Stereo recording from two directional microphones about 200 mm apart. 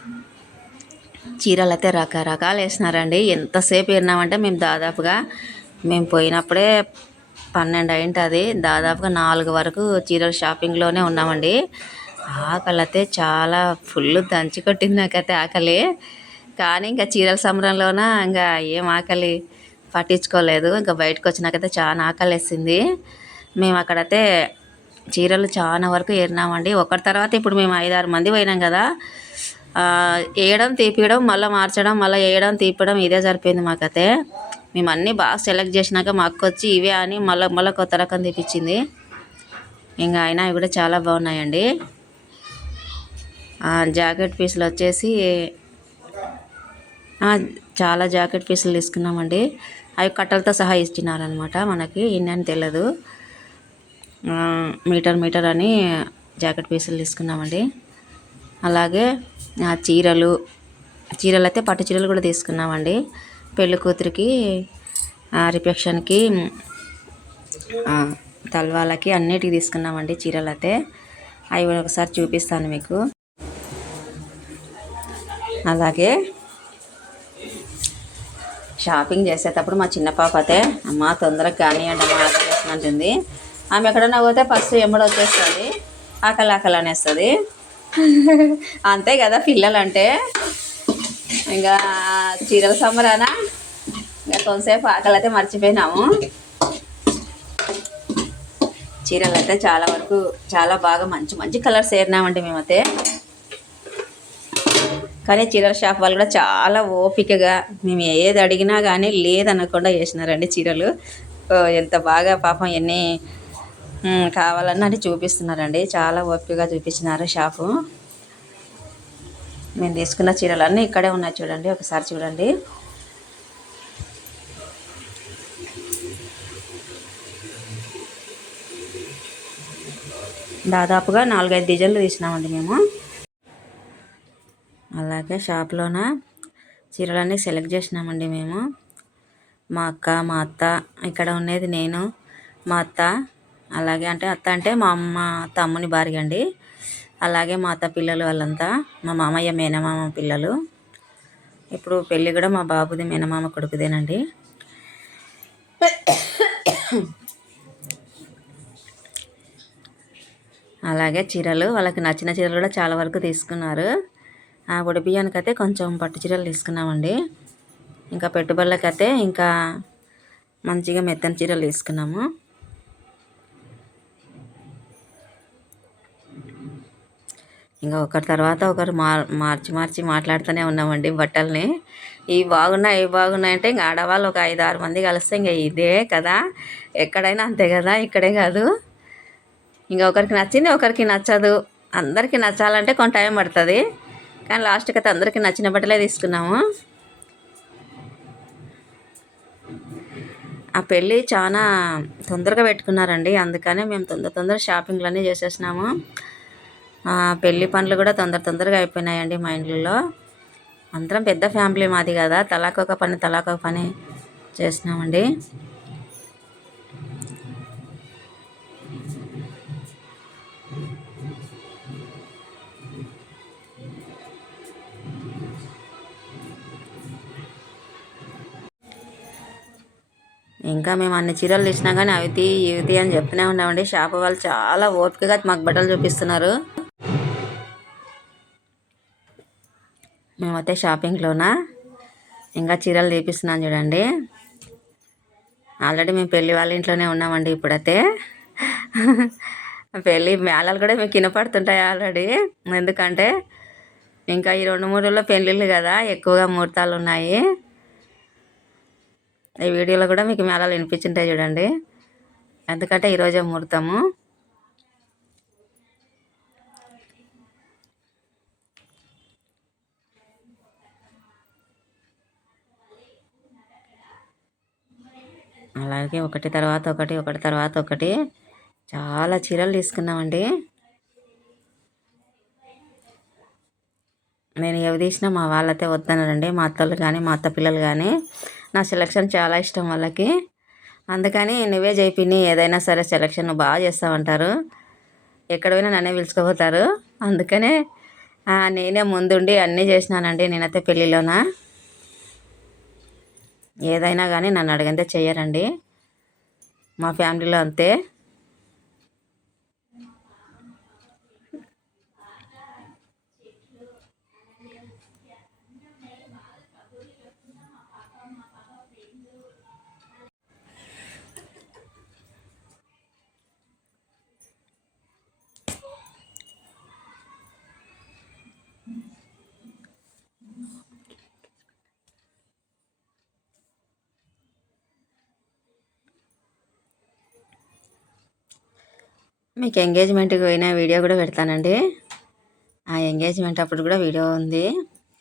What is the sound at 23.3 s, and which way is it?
Speech, centre (ahead or behind).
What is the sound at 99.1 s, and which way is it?
Speech, 5° left (ahead or behind).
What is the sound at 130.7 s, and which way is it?
A woman's voice, 5° left (ahead or behind).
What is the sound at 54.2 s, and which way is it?
Speech, 5° left (ahead or behind).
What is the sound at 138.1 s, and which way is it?
Speech, 5° left (ahead or behind).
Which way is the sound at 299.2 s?
5° left (ahead or behind).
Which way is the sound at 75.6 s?
10° left (ahead or behind).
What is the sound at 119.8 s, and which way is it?
A woman's voice, centre (ahead or behind).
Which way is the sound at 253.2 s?
10° left (ahead or behind).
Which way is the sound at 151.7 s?
10° left (ahead or behind).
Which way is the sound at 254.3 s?
10° left (ahead or behind).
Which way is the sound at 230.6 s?
10° left (ahead or behind).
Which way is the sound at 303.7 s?
10° left (ahead or behind).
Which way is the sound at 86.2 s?
5° left (ahead or behind).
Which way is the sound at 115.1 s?
Centre (ahead or behind).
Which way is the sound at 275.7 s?
10° left (ahead or behind).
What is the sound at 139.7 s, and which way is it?
Speech, 10° left (ahead or behind).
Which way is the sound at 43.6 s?
Centre (ahead or behind).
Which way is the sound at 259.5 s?
10° left (ahead or behind).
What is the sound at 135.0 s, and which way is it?
Speech, 10° left (ahead or behind).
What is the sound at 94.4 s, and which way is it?
Speech, centre (ahead or behind).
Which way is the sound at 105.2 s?
10° left (ahead or behind).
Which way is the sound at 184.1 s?
5° left (ahead or behind).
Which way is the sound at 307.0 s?
10° left (ahead or behind).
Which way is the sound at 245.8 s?
10° left (ahead or behind).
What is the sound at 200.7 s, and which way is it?
A woman's voice, 10° left (ahead or behind).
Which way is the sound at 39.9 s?
5° left (ahead or behind).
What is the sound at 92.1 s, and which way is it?
Speech, centre (ahead or behind).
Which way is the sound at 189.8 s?
Centre (ahead or behind).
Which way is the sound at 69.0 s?
10° left (ahead or behind).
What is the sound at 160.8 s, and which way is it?
A man's voice, 5° left (ahead or behind).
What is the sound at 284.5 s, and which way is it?
Speech, 10° left (ahead or behind).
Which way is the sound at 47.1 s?
5° left (ahead or behind).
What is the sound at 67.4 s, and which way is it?
Speech, 15° left (ahead or behind).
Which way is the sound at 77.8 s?
5° left (ahead or behind).